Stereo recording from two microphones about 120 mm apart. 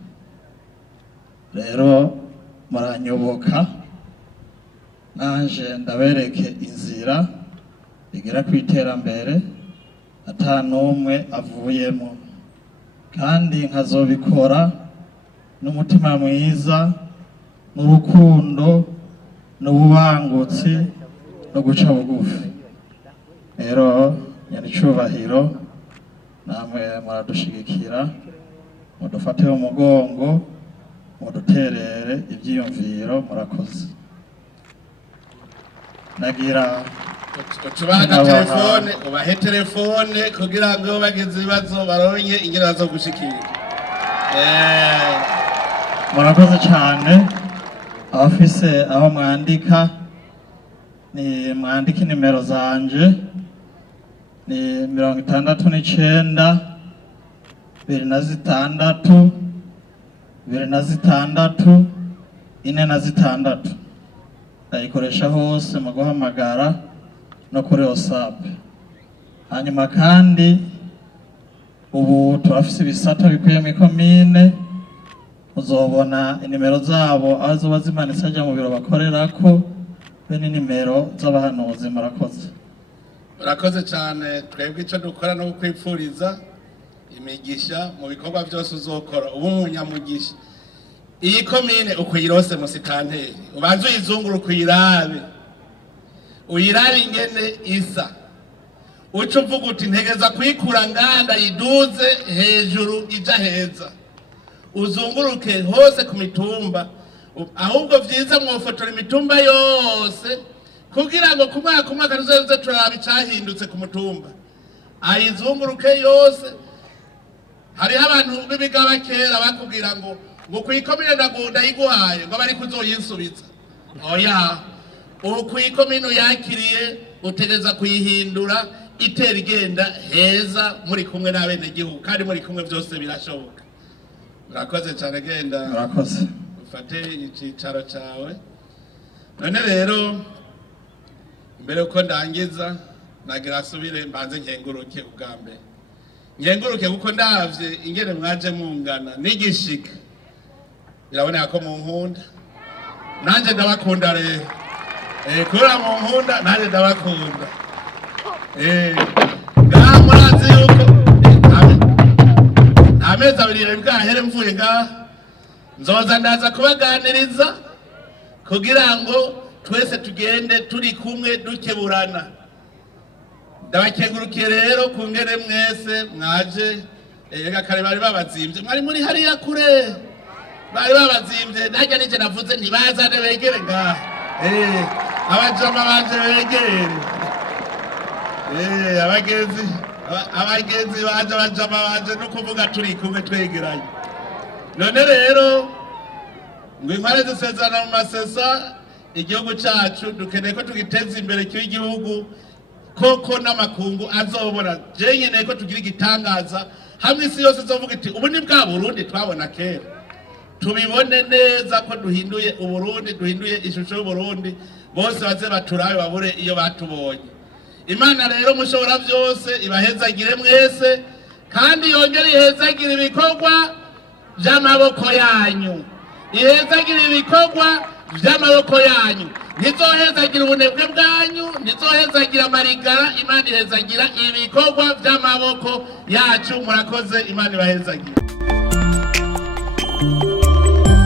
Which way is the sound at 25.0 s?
25° left (ahead or behind).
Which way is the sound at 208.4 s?
20° right (ahead or behind).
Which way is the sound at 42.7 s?
25° right (ahead or behind).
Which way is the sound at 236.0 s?
30° left (ahead or behind).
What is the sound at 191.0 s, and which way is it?
A man's voice, 20° right (ahead or behind).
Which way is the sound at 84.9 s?
25° right (ahead or behind).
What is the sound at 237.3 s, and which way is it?
A man's voice, 15° right (ahead or behind).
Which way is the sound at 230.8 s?
25° right (ahead or behind).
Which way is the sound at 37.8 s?
35° right (ahead or behind).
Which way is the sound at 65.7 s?
30° left (ahead or behind).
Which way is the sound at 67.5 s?
25° left (ahead or behind).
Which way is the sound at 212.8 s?
30° left (ahead or behind).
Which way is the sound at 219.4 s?
30° left (ahead or behind).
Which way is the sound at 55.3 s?
30° left (ahead or behind).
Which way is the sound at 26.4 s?
30° left (ahead or behind).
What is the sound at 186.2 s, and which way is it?
Applause, 35° right (ahead or behind).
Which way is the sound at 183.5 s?
25° right (ahead or behind).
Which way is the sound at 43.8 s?
25° right (ahead or behind).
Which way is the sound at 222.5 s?
30° left (ahead or behind).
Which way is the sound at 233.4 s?
30° left (ahead or behind).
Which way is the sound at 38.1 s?
25° left (ahead or behind).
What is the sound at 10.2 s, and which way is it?
A man's voice, 25° left (ahead or behind).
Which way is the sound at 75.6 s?
25° left (ahead or behind).